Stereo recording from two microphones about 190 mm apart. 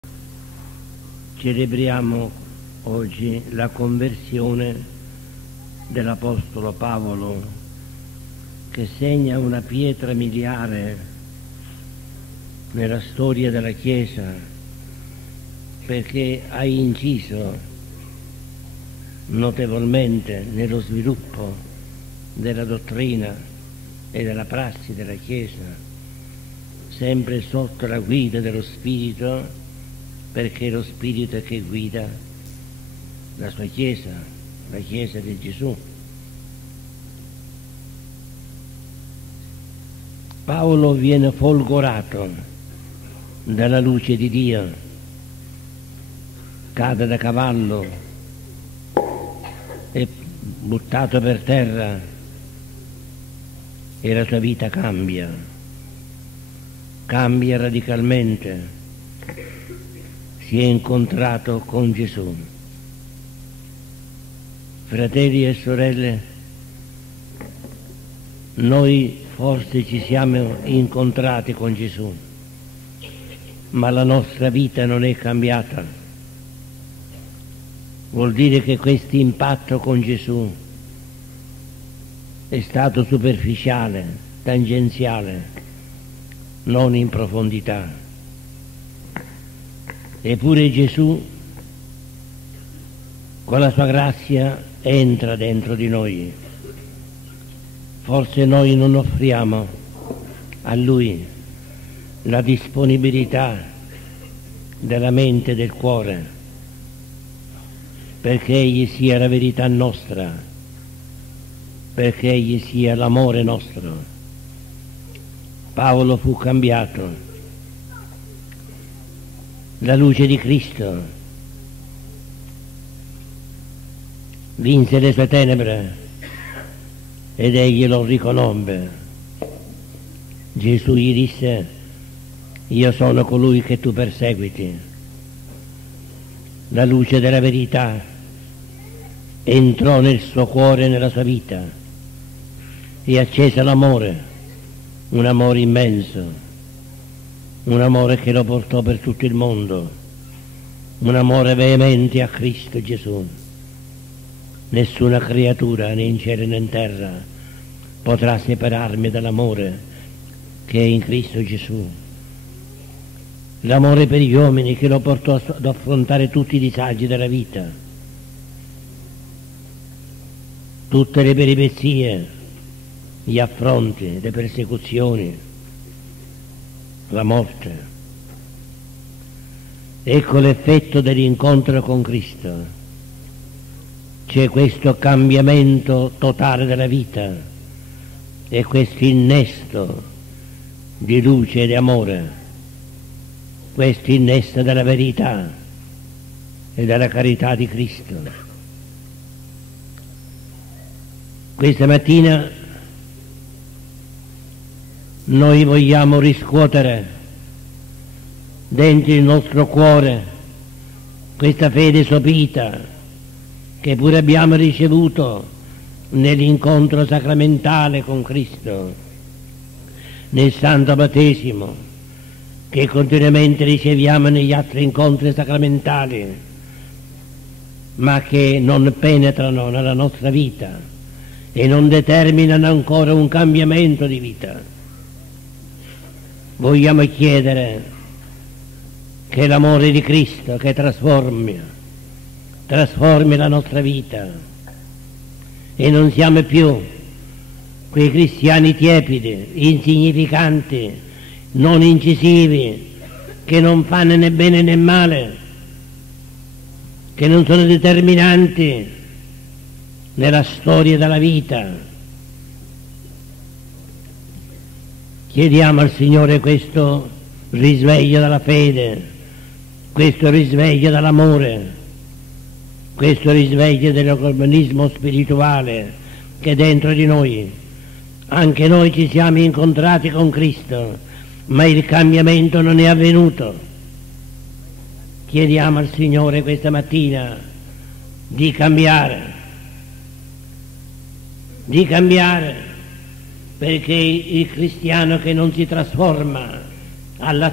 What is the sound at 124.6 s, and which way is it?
A man's voice, 45° left (ahead or behind).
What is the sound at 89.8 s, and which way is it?
Speech, 45° left (ahead or behind).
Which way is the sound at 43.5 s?
50° left (ahead or behind).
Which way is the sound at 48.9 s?
50° left (ahead or behind).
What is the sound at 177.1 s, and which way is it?
A man's voice, 45° left (ahead or behind).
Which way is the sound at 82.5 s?
45° left (ahead or behind).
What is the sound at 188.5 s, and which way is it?
A man's voice, 40° left (ahead or behind).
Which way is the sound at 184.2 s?
40° left (ahead or behind).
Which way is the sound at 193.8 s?
45° left (ahead or behind).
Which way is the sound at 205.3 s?
40° left (ahead or behind).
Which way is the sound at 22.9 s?
55° left (ahead or behind).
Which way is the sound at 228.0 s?
40° left (ahead or behind).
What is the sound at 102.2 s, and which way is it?
A man's voice, 40° left (ahead or behind).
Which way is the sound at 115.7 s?
45° left (ahead or behind).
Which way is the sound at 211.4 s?
40° left (ahead or behind).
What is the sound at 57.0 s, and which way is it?
A man's voice, 55° left (ahead or behind).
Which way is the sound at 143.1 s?
40° left (ahead or behind).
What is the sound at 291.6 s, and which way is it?
A man's voice, 45° left (ahead or behind).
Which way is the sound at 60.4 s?
50° left (ahead or behind).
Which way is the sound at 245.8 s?
40° left (ahead or behind).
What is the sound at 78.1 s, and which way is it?
A man's voice, 45° left (ahead or behind).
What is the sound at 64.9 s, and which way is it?
A man's voice, 50° left (ahead or behind).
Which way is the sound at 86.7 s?
45° left (ahead or behind).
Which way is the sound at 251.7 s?
40° left (ahead or behind).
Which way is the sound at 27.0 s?
55° left (ahead or behind).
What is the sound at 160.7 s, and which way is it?
Speech, 40° left (ahead or behind).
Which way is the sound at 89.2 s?
45° left (ahead or behind).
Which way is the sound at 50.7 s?
55° left (ahead or behind).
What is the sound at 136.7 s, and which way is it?
A man's voice, 45° left (ahead or behind).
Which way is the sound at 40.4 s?
50° left (ahead or behind).